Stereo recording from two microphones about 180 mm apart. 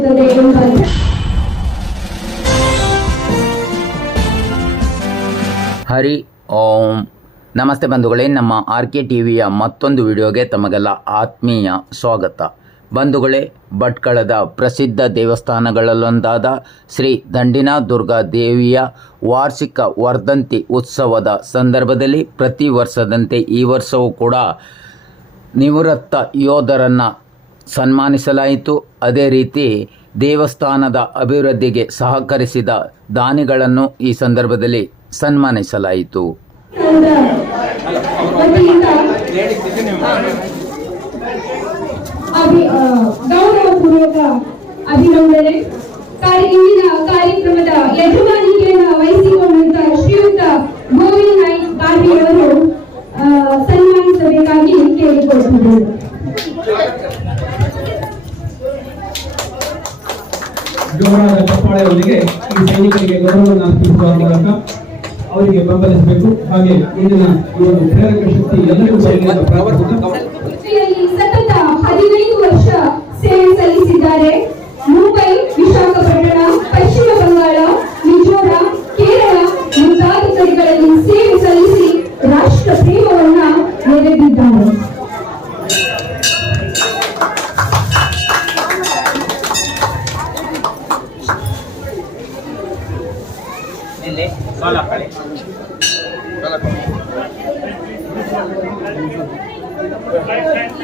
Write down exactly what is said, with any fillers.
ಹರಿ ಓಂ. ನಮಸ್ತೆ ಬಂಧುಗಳೇ, ನಮ್ಮ ಆರ್ ಕೆ ಟಿವಿಯ ಮತ್ತೊಂದು ವಿಡಿಯೋಗೆ ತಮಗೆಲ್ಲ ಆತ್ಮೀಯ ಸ್ವಾಗತ. ಬಂಧುಗಳೇ, ಭಟ್ಕಳದ ಪ್ರಸಿದ್ಧ ದೇವಸ್ಥಾನಗಳಲ್ಲೊಂದಾದ ಶ್ರೀ ದಂಡಿನ ದುರ್ಗಾ ದೇವಿಯ ವಾರ್ಷಿಕ ವರ್ಧಂತಿ ಉತ್ಸವದ ಸಂದರ್ಭದಲ್ಲಿ ಪ್ರತಿ ವರ್ಷದಂತೆ ಈ ವರ್ಷವೂ ಕೂಡ ನಿವೃತ್ತ ಯೋಧರನ್ನು ಸನ್ಮಾನಿಸಲಾಯಿತು. ಅದೇ ರೀತಿ ದೇವಸ್ಥಾನದ ಅಭಿವೃದ್ಧಿಗೆ ಸಹಕರಿಸಿದ ದಾನಿಗಳನ್ನು ಈ ಸಂದರ್ಭದಲ್ಲಿ ಸನ್ಮಾನಿಸಲಾಯಿತು. ಗೌರವಪೂರ್ವಕ ಅಭಿನಂದನೆ. ಇಂದಿನ ಕಾರ್ಯಕ್ರಮದ ಯಜಮಾನಿಕೆಯನ್ನು ವಹಿಸಿಕೊಂಡಂತ ಶ್ರೀಯುತ ಗೋವಿಂದ ನಾಯ್ಕ ಪಾಟೀಲ್ ಅವರು ಸನ್ಮಾನಿಸಬೇಕಾಗಿ ಕೇಳಿಕೊಳ್ಳುತ್ತಿದ್ದೇನೆ. ಗೌರವದ ಚಪ್ಪಾಳೆಯೊಂದಿಗೆ ಈ ಸೈನಿಕರಿಗೆ ಗೌರವವನ್ನು ಅರ್ಪಿಸುವ ಮೂಲಕ ಅವರಿಗೆ ಬೆಂಬಲಿಸಬೇಕು. ಹಾಗೆ ಇಂದಿನ ಈ ಒಂದು ಪ್ರೇರಕ ಶಕ್ತಿ ಎಲ್ಲರಿಗೂ ಸತತ ಹದಿನೈದು ವರ್ಷ ಸೇವೆ ಸಲ್ಲಿಸಿದ್ದಾರೆ. ಮುಂಬೈ, ವಿಶಾಖಪಟ್ಟಣ, ಪಶ್ಚಿಮ ಬಂಗಾಳ, ಮಿಜೋರಾಂ, ಕೇರಳ ಮುಂತಾದ ಕಡೆಗಳಲ್ಲಿ ಸೇವೆ ಸಲ್ಲಿಸಿ ರಾಷ್ಟ್ರ ಪ್ರೇಮವನ್ನ ಮೆರೆದಿದ್ದಾರೆ.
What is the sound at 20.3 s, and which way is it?
Speech, 20° right (ahead or behind).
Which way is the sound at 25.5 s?
30° right (ahead or behind).